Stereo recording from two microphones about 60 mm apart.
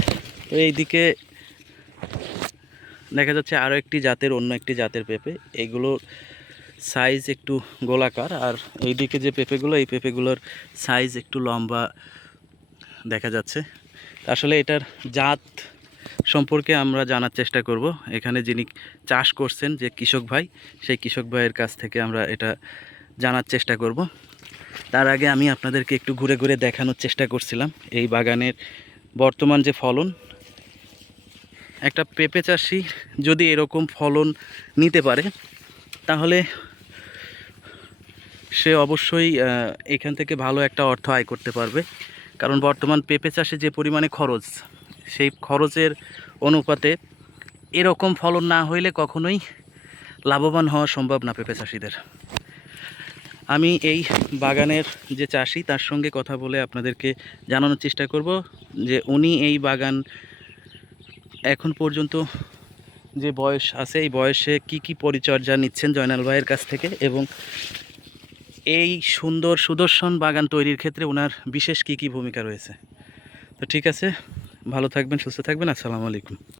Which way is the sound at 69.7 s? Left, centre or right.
Centre.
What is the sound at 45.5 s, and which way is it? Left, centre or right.
Speech, right.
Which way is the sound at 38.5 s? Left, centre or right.
Right.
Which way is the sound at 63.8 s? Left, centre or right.
Right.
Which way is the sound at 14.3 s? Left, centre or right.
Centre.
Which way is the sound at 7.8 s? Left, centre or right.
Right.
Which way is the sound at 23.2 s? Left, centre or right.
Right.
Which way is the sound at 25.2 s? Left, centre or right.
Right.